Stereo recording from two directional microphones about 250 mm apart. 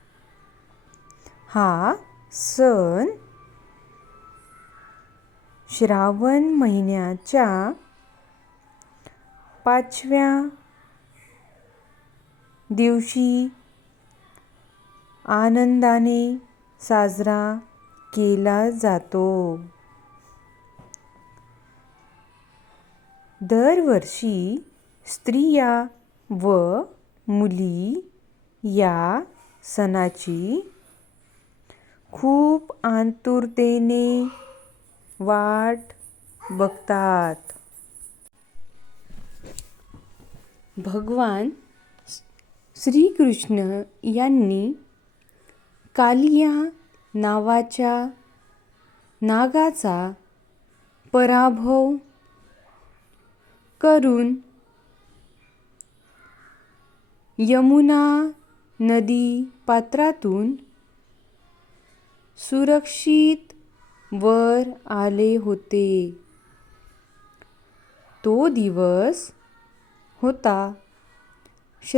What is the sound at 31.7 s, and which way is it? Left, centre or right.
Speech, centre.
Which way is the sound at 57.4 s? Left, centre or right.
Centre.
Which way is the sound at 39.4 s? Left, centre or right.
Left.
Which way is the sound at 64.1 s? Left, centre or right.
Centre.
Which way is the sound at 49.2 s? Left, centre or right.
Centre.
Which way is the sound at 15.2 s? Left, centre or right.
Centre.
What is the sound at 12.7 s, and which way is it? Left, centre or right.
A woman's voice, centre.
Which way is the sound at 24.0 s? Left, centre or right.
Centre.